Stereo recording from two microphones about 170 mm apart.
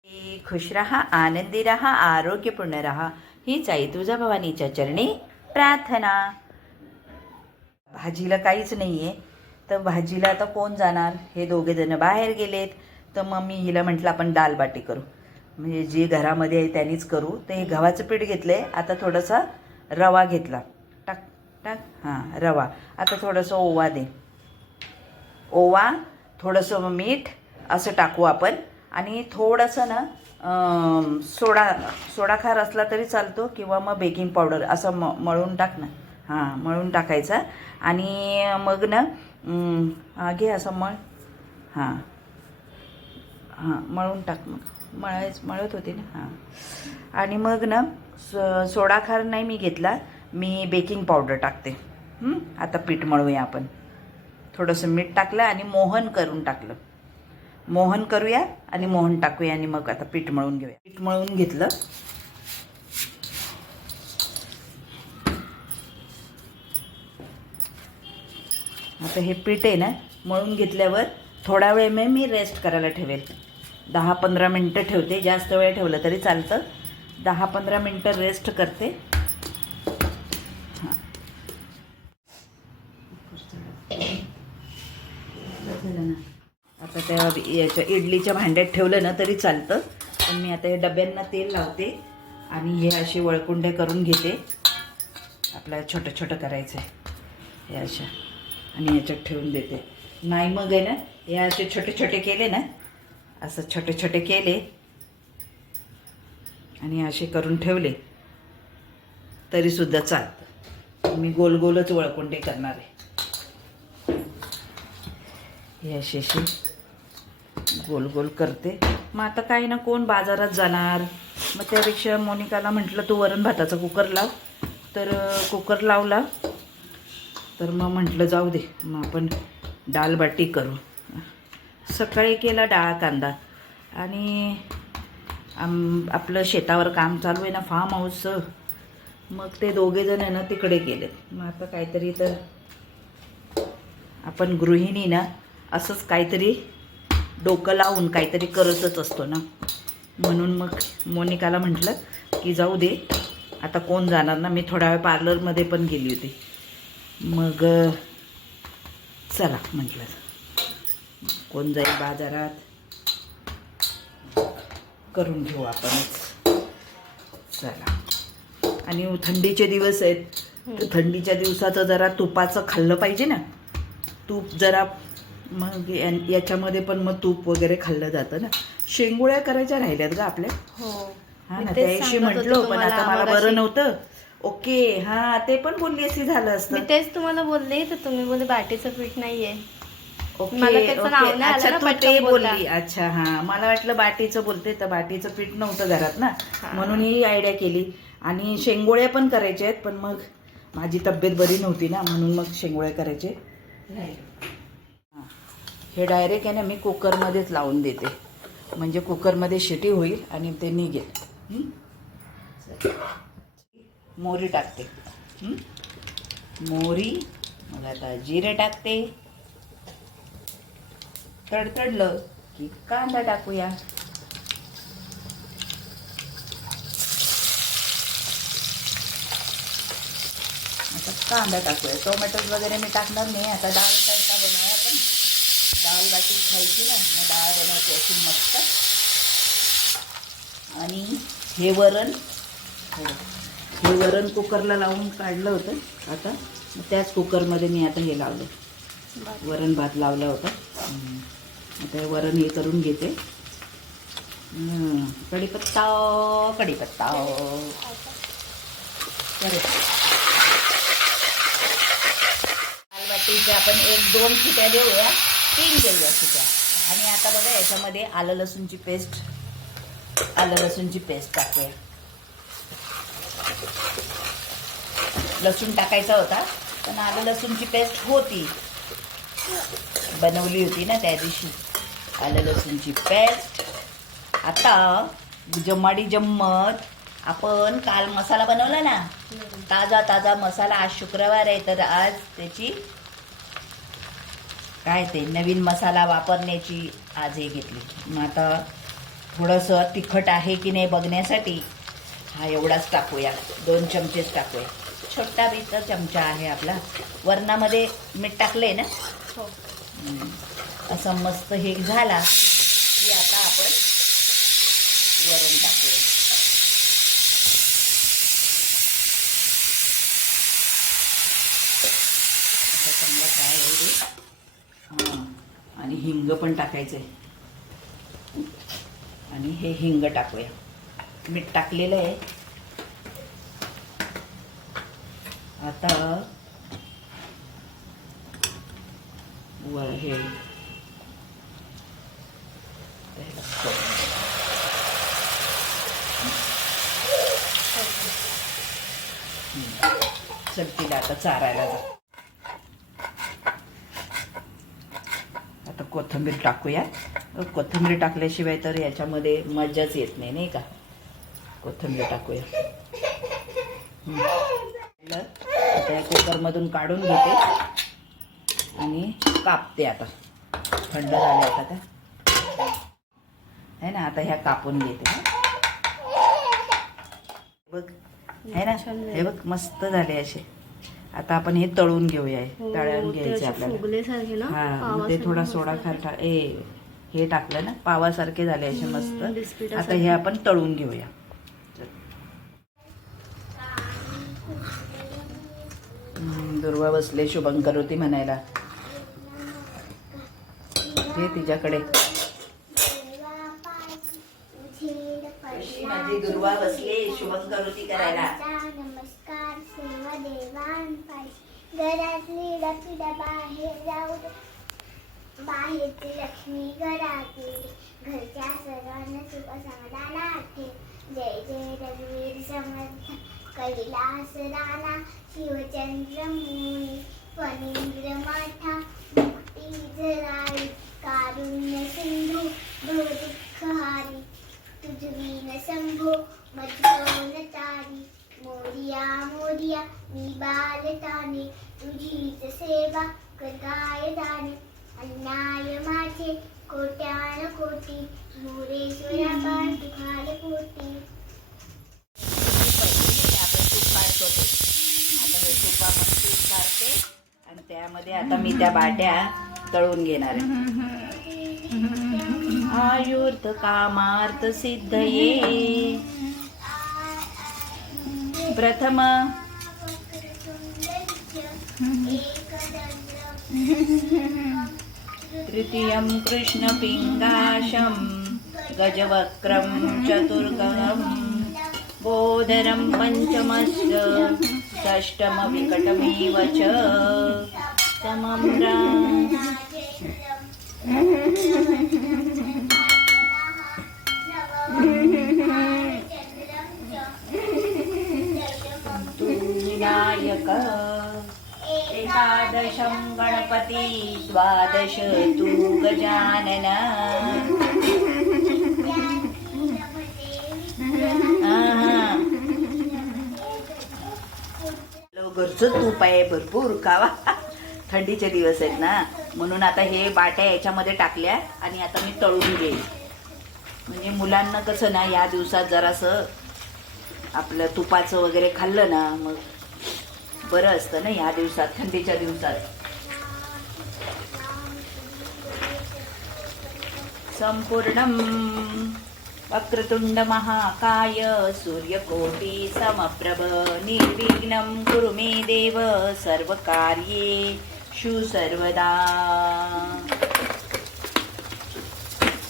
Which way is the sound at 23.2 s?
5° right (ahead or behind).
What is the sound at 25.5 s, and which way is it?
A woman's voice, 5° right (ahead or behind).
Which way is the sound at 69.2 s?
5° left (ahead or behind).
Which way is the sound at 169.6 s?
20° left (ahead or behind).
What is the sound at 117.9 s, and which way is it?
Speech, centre (ahead or behind).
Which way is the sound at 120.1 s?
20° left (ahead or behind).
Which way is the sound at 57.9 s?
10° right (ahead or behind).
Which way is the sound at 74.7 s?
20° left (ahead or behind).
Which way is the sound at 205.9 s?
25° left (ahead or behind).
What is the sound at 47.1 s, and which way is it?
Speech, centre (ahead or behind).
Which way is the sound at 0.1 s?
10° right (ahead or behind).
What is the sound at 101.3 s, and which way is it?
Speech, 35° left (ahead or behind).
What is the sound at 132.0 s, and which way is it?
A woman's voice, 20° left (ahead or behind).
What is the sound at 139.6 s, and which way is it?
Speech, 15° left (ahead or behind).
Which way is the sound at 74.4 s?
5° left (ahead or behind).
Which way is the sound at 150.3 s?
5° left (ahead or behind).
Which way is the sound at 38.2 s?
Centre (ahead or behind).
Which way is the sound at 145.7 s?
15° left (ahead or behind).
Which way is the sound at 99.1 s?
25° left (ahead or behind).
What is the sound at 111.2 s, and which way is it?
Speech, 25° left (ahead or behind).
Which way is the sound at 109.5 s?
5° left (ahead or behind).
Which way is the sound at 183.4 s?
5° left (ahead or behind).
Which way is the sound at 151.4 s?
20° left (ahead or behind).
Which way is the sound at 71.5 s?
10° left (ahead or behind).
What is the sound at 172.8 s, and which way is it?
Speech, 10° left (ahead or behind).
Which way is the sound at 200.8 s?
20° left (ahead or behind).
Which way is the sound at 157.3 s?
15° left (ahead or behind).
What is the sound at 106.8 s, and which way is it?
A woman's voice, 15° left (ahead or behind).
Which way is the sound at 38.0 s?
25° left (ahead or behind).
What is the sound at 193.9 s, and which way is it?
Speech, 15° left (ahead or behind).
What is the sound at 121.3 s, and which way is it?
Speech, 10° right (ahead or behind).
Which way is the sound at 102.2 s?
20° left (ahead or behind).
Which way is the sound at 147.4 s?
Centre (ahead or behind).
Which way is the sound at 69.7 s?
20° left (ahead or behind).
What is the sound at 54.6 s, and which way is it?
Speech, centre (ahead or behind).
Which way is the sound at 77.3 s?
25° left (ahead or behind).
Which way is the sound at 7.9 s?
5° right (ahead or behind).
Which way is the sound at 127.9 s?
15° left (ahead or behind).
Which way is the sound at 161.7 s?
25° left (ahead or behind).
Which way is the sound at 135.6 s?
20° left (ahead or behind).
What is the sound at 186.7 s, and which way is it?
A woman's voice, centre (ahead or behind).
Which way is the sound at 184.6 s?
25° left (ahead or behind).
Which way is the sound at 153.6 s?
10° left (ahead or behind).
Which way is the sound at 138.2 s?
10° left (ahead or behind).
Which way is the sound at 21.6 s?
5° right (ahead or behind).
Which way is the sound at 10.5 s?
15° right (ahead or behind).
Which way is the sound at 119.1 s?
10° left (ahead or behind).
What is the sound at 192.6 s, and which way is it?
Speech, 25° left (ahead or behind).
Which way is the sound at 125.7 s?
Centre (ahead or behind).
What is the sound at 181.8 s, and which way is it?
Speech, 25° left (ahead or behind).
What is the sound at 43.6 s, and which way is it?
Speech, centre (ahead or behind).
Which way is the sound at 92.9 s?
20° left (ahead or behind).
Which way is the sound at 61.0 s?
5° left (ahead or behind).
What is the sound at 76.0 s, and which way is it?
A woman's voice, 10° left (ahead or behind).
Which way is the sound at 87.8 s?
20° left (ahead or behind).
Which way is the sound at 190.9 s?
Centre (ahead or behind).